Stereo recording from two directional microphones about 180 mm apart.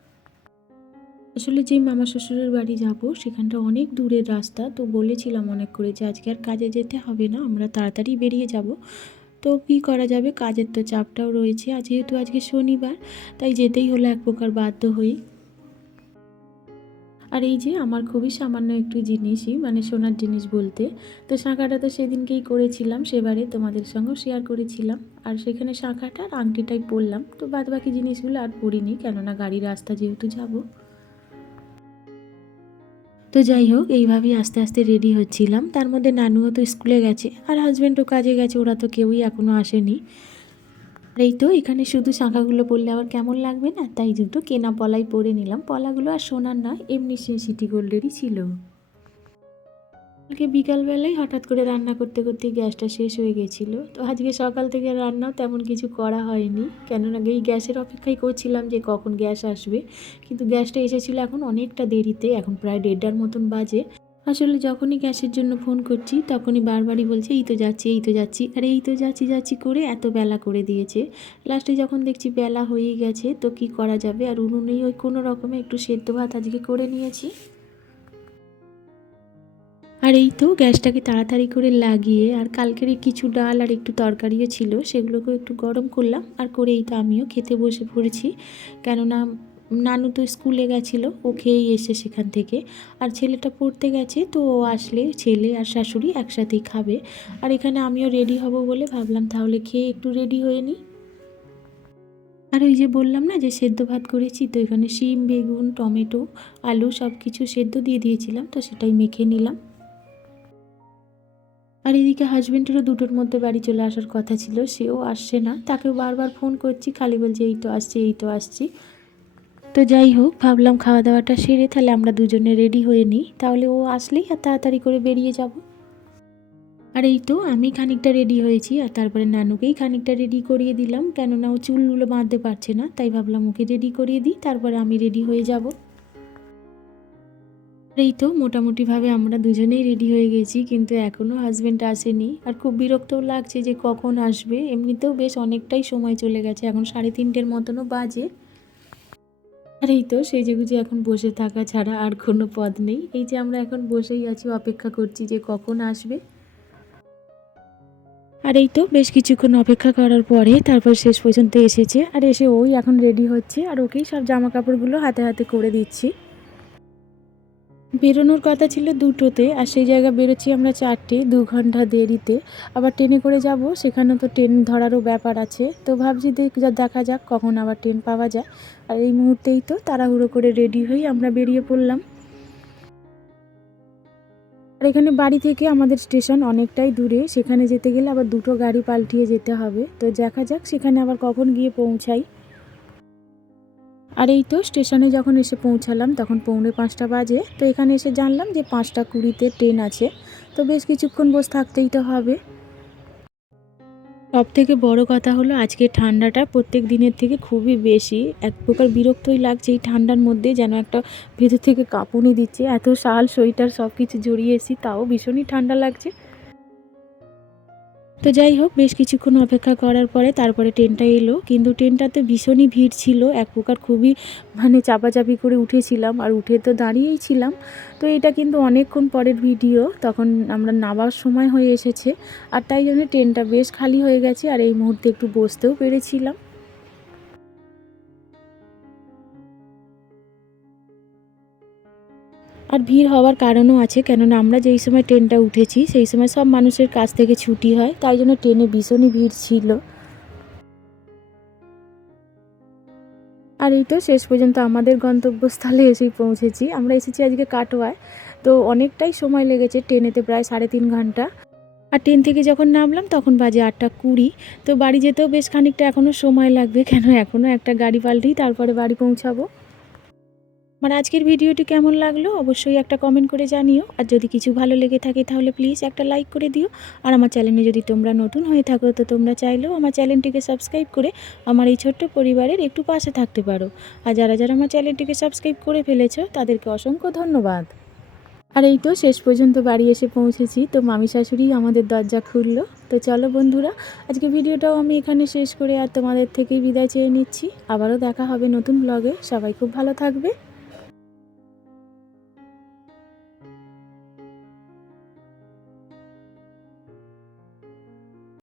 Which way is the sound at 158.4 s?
40° left (ahead or behind).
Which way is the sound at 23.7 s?
25° left (ahead or behind).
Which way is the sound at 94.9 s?
40° left (ahead or behind).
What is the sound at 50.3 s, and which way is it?
A woman's voice, 40° left (ahead or behind).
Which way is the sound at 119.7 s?
45° left (ahead or behind).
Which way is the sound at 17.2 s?
30° left (ahead or behind).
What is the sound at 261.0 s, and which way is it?
Speech, 15° left (ahead or behind).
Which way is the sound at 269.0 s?
15° left (ahead or behind).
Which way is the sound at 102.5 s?
45° left (ahead or behind).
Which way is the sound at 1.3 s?
30° left (ahead or behind).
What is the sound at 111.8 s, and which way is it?
A woman's voice, 40° left (ahead or behind).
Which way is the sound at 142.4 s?
40° left (ahead or behind).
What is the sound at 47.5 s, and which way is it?
Speech, 15° left (ahead or behind).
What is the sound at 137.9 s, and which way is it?
A woman's voice, 45° left (ahead or behind).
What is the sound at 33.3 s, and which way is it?
A woman's voice, 40° left (ahead or behind).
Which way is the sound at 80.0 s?
50° left (ahead or behind).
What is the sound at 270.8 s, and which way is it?
Speech, 45° left (ahead or behind).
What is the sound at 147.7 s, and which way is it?
Speech, 15° left (ahead or behind).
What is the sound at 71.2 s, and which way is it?
A woman's voice, 35° left (ahead or behind).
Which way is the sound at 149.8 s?
35° left (ahead or behind).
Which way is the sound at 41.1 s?
45° left (ahead or behind).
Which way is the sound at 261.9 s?
45° left (ahead or behind).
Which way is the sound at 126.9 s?
50° left (ahead or behind).